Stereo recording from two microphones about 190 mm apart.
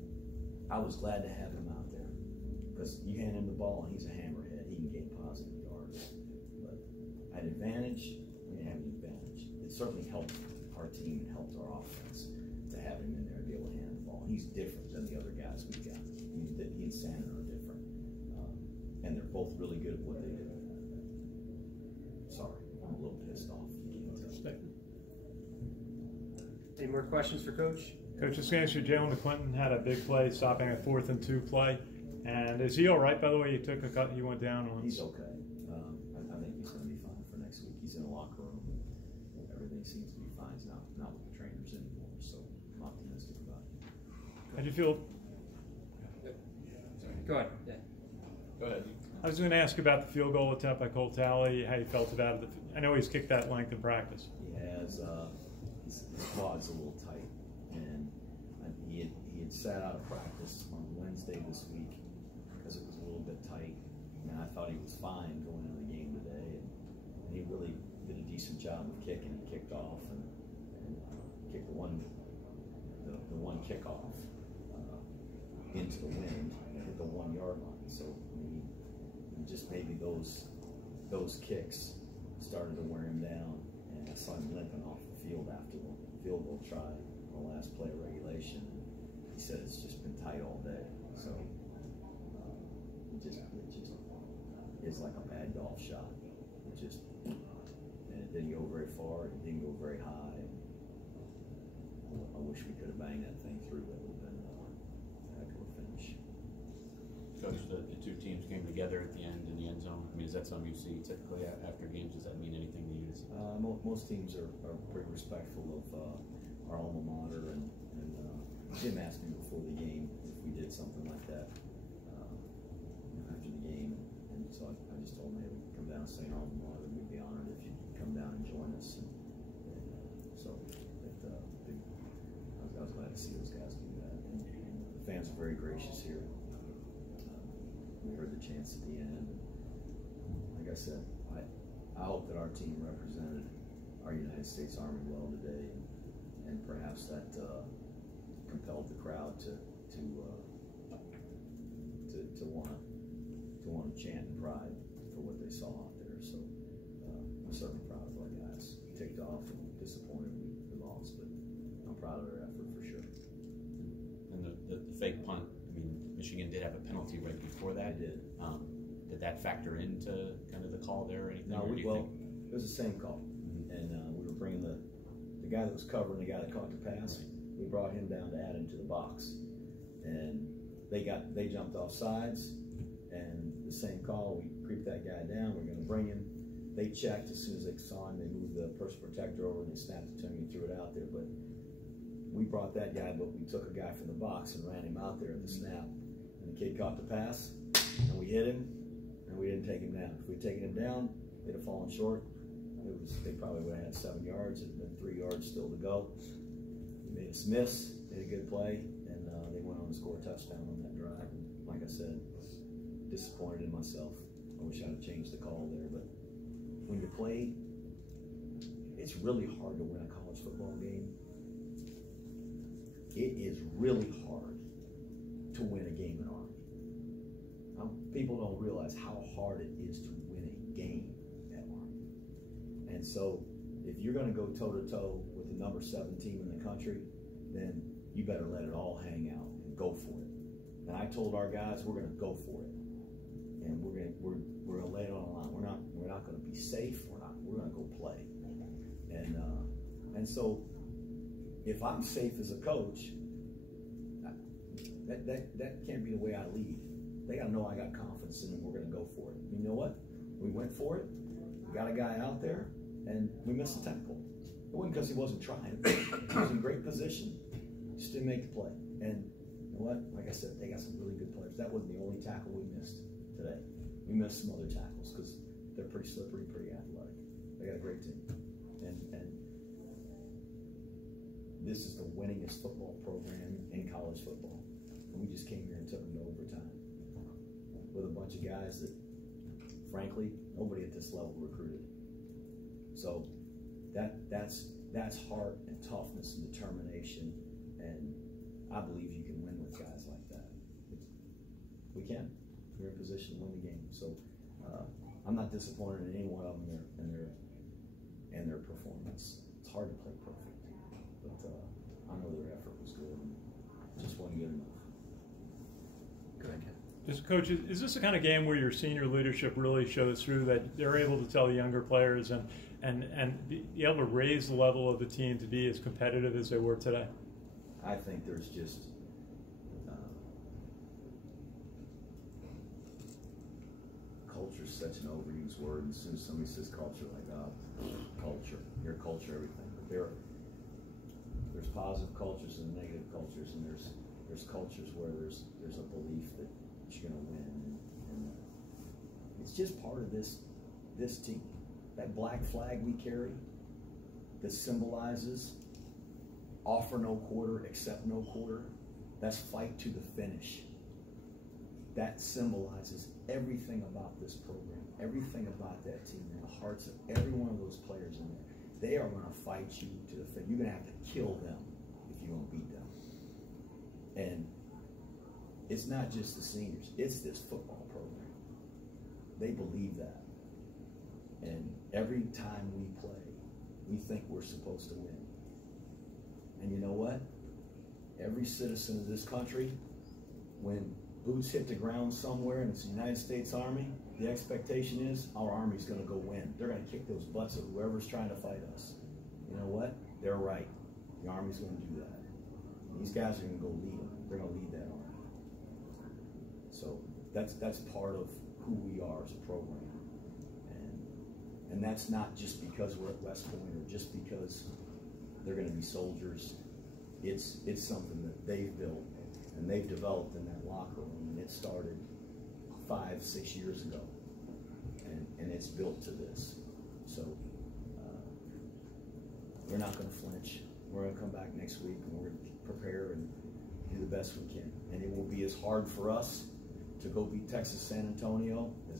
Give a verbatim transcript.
I was glad to have him out there because you hand him the ball and he's a hammerhead. He can gain positive yards. But at advantage, we didn't have an advantage. It certainly helped our team and helped our offense to have him in there and be able to hand the ball. He's different than the other guys we got. He, he and Sandon are different. Um, and they're both really good at what they do. Sorry, I'm a little pissed off. Any more questions for Coach? Coach, just going to ask you, Jalen DeQuinton had a big play, stopping a fourth and two play. And is he all right, by the way? He took a cut, he went down on. He's okay. Um, I, I think he's going to be fine for next week. He's in the locker room. Everything seems to be fine. He's not, not with the trainers anymore, so I'm optimistic about it. How do you feel? Sorry. Go ahead. Yeah. Go ahead. I was going to ask about the field goal attempt by Cole Talley, how you felt about it. I know he's kicked that length in practice. He has. Uh, his, his quad's a little tight, and he had, he had sat out of practice on Wednesday this week because it was a little bit tight. And I thought he was fine going into the game today, and, and he really did a decent job of kicking. He kicked off and, and uh, kicked the one, the, the one kickoff uh, into the wind and hit the one yard line. So maybe just maybe those those kicks started to wear him down, and I saw him limping off the field after the field goal try on the last play of regulation. He said it's just been tight all day, so uh, it just it just is like a bad golf shot. It just and it didn't go very far. It didn't go very high. I wish we could have banged that thing through. That would have been a heck of a finish. Coach, the, the two teams came together at the end in the end zone. I mean, is that something you see typically after games? Does that mean anything to you? Uh, mo most teams are, are pretty respectful of uh, our alma mater, and, and uh, Jim asked me before the game if we did something like that uh, after the game, and so I, I just told him, hey, we come down and say our alma mater. We'd be honored if you could come down and join us. And, and uh, so it, uh, it, I, was, I was glad to see those guys do that. And, and the fans are very gracious here. We heard the chants at the end. Like I said, I, I hope that our team represented our United States Army well today, and, and perhaps that uh, compelled the crowd to to uh, to to want to want to chant in pride for what they saw out there. So uh, I'm certainly proud of our guys. Ticked off and disappointed we, we lost, but I'm proud of their effort for sure. And the, the, the fake punt. I mean, Michigan did have a penalty right before that. They did. Um, did that factor into kind of the call there or anything? No, we, well, think? It was the same call. Mm-hmm. And uh, we were bringing the, the guy that was covering the guy that caught the pass, right. We brought him down to add him to the box. And they got they jumped off sides, and the same call, we creeped that guy down, we're going to bring him. They checked as soon as they saw him, they moved the personal protector over and they snapped it to him and threw it out there. But we brought that guy, but we took a guy from the box and ran him out there at the snap. And the kid caught the pass, and we hit him, and we didn't take him down. If we'd taken him down, they'd have fallen short. It was, they probably would have had seven yards. It had been three yards still to go. He made us miss, made a good play, and uh, they went on to score a touchdown on that drive. And like I said, disappointed in myself. I wish I'd have changed the call there, but when you play, it's really hard to win a college football game. It is really hard to win a game in Army. Um, people don't realize how hard it is to win a game And so if you're going to go toe-to-toe with the number seven team in the country, then you better let it all hang out and go for it. And I told our guys, we're going to go for it. And we're going to, we're, we're going to lay it on the line. We're not, we're not going to be safe. We're not, we're going to go play. And, uh, and so if I'm safe as a coach, that, that, that can't be the way I lead. They got to know I got confidence in them. We're going to go for it. You know what? We went for it. We got a guy out there, and we missed the tackle. It wasn't because he wasn't trying. He was in great position. Just didn't make the play. And you know what? Like I said, they got some really good players. That wasn't the only tackle we missed today. We missed some other tackles because they're pretty slippery, pretty athletic. They got a great team. And, and this is the winningest football program in college football. And we just came here and took them to overtime with a bunch of guys that, frankly, nobody at this level recruited. So that that's that's heart and toughness and determination, and I believe you can win with guys like that. It's, we can. We're in position to win the game. So uh, I'm not disappointed in any one of them in their in their and their performance. It's hard to play perfect, but uh, I know their effort was good and just wasn't good enough. Go ahead, Ken. Just, Coach, is this the kind of game where your senior leadership really shows through, that they're able to tell the younger players and and and be able to raise the level of the team to be as competitive as they were today? I think there's just uh, culture is such an overused word. And as soon as somebody says culture, like oh, culture, your culture, everything. But there, there's positive cultures and negative cultures, and there's there's cultures where there's there's a belief that you're going to win, and, and it's just part of this this team. That black flag we carry that symbolizes offer no quarter, accept no quarter, that's fight to the finish. That symbolizes everything about this program, everything about that team, in the hearts of every one of those players in there. They are going to fight you to the finish. You're going to have to kill them if you're going to beat them. And it's not just the seniors, it's this football program. They believe that. And every time we play, we think we're supposed to win. And you know what? Every citizen of this country, when boots hit the ground somewhere and it's the United States Army, the expectation is our Army's going to go win. They're going to kick those butts of whoever's trying to fight us. You know what? They're right. The Army's going to do that. And these guys are going to go lead them. They're going to lead that Army. So that's that's part of who we are as a program, and and that's not just because we're at West Point or just because they're going to be soldiers. It's it's something that they've built and they've developed in that locker room, and it started five six years ago, and and it's built to this. So uh, we're not going to flinch. We're going to come back next week and we're going to prepare and do the best we can, and it will be as hard for us to go beat Texas San Antonio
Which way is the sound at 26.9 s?
60° right (ahead or behind).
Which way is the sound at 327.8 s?
10° left (ahead or behind).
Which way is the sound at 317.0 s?
45° left (ahead or behind).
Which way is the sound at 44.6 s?
50° left (ahead or behind).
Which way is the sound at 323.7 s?
50° left (ahead or behind).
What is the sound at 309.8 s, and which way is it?
A man's voice, 10° left (ahead or behind).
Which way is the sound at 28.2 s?
50° left (ahead or behind).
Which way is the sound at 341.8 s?
5° left (ahead or behind).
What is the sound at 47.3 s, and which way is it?
Speech, 65° right (ahead or behind).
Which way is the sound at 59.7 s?
10° left (ahead or behind).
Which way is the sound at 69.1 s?
10° left (ahead or behind).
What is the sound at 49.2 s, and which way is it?
Speech, 55° left (ahead or behind).